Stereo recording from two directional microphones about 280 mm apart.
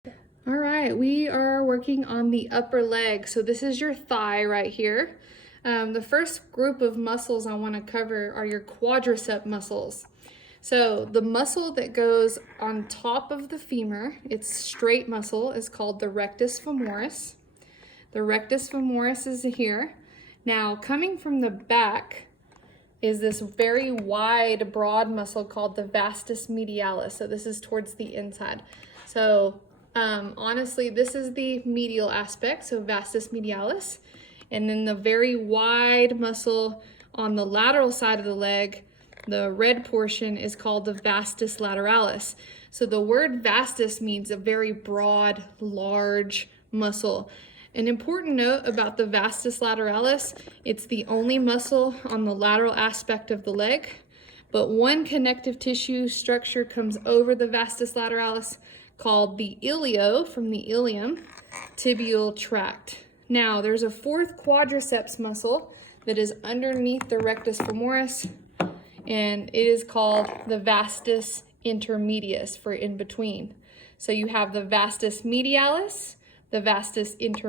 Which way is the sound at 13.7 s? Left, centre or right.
Centre.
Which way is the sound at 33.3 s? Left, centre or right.
Centre.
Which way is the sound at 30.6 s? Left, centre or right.
Centre.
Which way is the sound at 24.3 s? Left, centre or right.
Centre.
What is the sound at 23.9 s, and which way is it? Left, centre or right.
Speech, centre.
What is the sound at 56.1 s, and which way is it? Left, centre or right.
Speech, centre.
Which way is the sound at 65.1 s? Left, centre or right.
Centre.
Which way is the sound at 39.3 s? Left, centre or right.
Centre.